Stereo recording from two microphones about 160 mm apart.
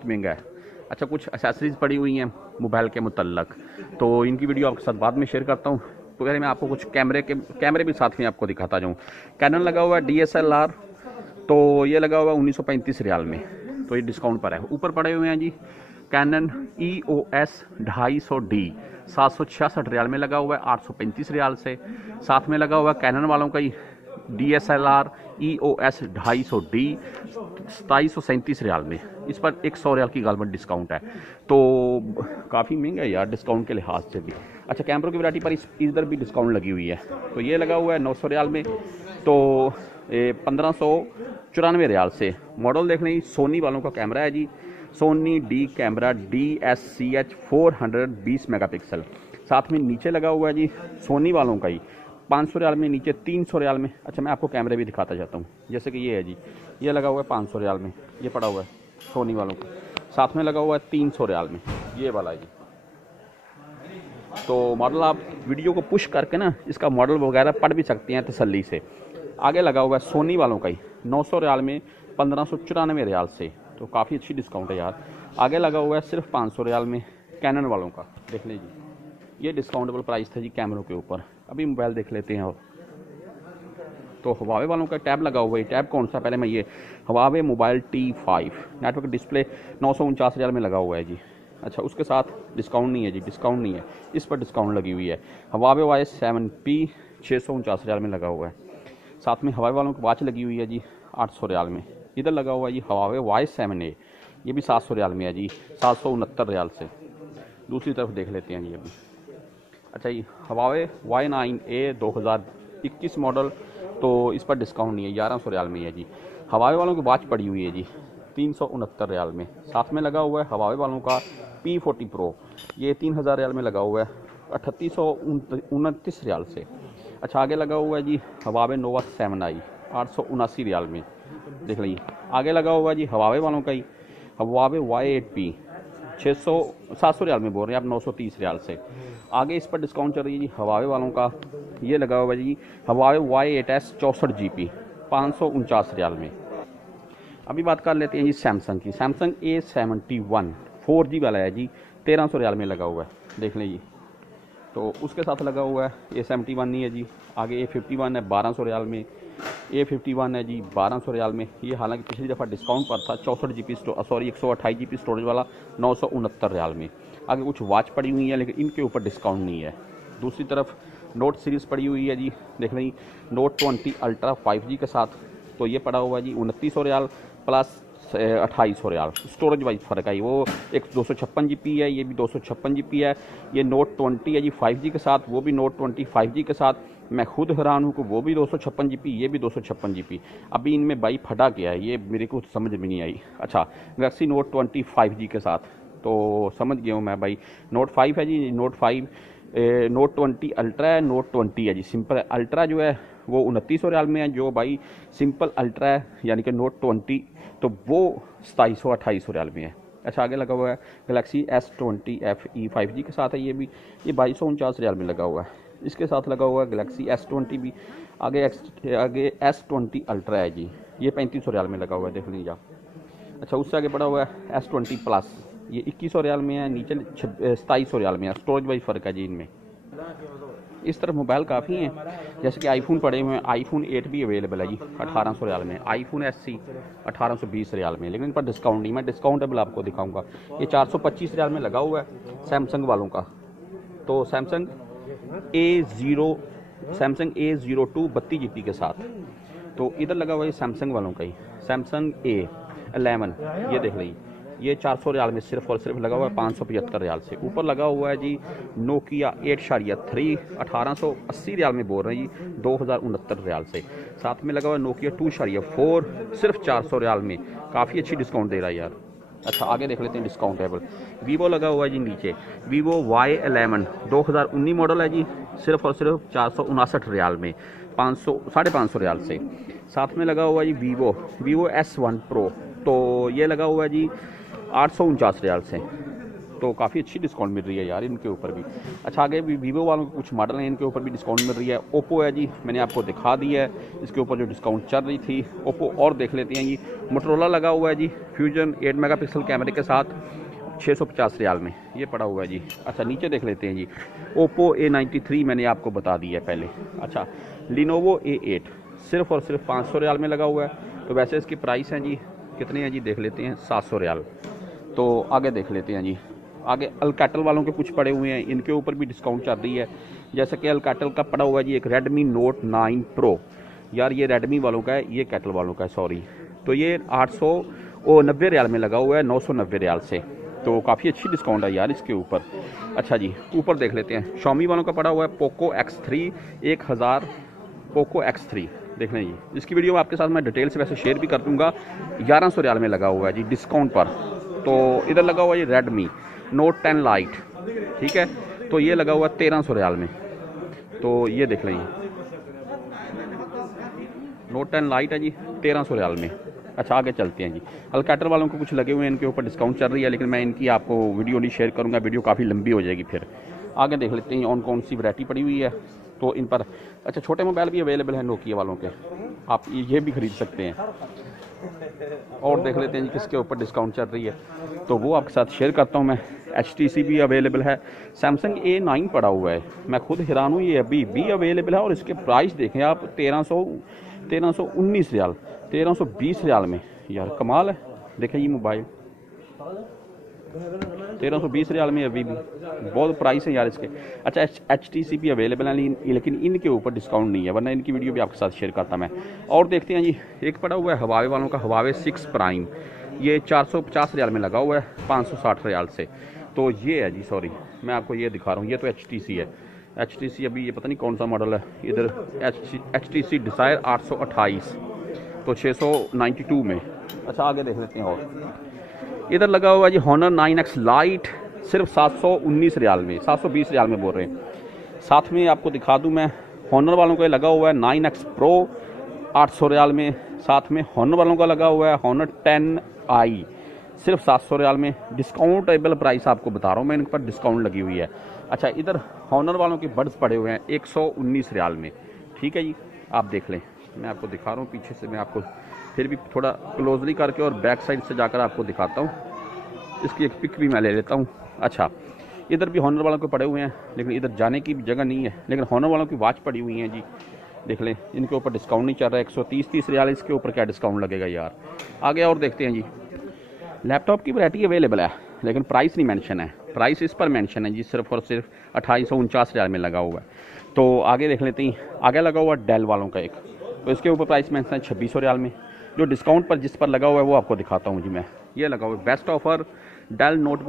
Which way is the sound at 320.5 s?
10° right (ahead or behind).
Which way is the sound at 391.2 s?
5° right (ahead or behind).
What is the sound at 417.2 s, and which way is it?
A man's voice, 15° left (ahead or behind).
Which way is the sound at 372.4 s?
Centre (ahead or behind).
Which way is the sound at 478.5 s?
10° right (ahead or behind).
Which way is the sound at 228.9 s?
5° right (ahead or behind).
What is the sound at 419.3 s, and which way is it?
A man's voice, 10° right (ahead or behind).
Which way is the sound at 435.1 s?
5° right (ahead or behind).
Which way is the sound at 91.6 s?
Centre (ahead or behind).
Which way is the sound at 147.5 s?
5° right (ahead or behind).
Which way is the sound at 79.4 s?
10° right (ahead or behind).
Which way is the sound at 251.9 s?
5° right (ahead or behind).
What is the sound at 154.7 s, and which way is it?
Speech, 10° right (ahead or behind).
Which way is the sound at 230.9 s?
5° right (ahead or behind).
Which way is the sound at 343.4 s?
Centre (ahead or behind).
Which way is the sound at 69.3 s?
5° right (ahead or behind).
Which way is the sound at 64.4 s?
5° right (ahead or behind).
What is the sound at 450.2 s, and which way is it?
A man's voice, 15° right (ahead or behind).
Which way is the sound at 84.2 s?
5° right (ahead or behind).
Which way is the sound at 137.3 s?
5° right (ahead or behind).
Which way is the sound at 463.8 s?
5° right (ahead or behind).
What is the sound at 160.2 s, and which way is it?
Speech, 5° right (ahead or behind).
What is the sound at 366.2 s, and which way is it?
A man's voice, centre (ahead or behind).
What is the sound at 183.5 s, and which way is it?
A man's voice, 5° right (ahead or behind).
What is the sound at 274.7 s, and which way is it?
A man's voice, 5° right (ahead or behind).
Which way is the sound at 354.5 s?
5° left (ahead or behind).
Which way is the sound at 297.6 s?
10° right (ahead or behind).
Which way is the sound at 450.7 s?
5° right (ahead or behind).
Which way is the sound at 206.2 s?
Centre (ahead or behind).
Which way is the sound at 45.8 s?
5° right (ahead or behind).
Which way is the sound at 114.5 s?
5° right (ahead or behind).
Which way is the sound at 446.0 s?
15° right (ahead or behind).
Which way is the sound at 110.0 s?
5° right (ahead or behind).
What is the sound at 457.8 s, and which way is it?
A man's voice, 5° right (ahead or behind).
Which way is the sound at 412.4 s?
5° right (ahead or behind).